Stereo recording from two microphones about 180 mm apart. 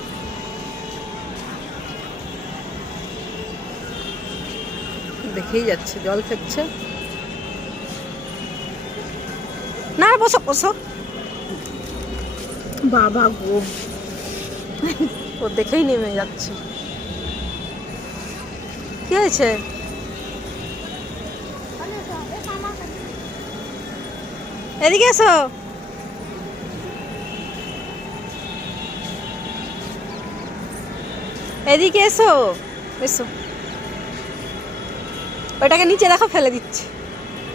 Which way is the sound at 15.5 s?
10° right (ahead or behind).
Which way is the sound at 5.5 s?
Centre (ahead or behind).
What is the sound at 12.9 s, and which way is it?
Speech, 30° left (ahead or behind).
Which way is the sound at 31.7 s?
10° right (ahead or behind).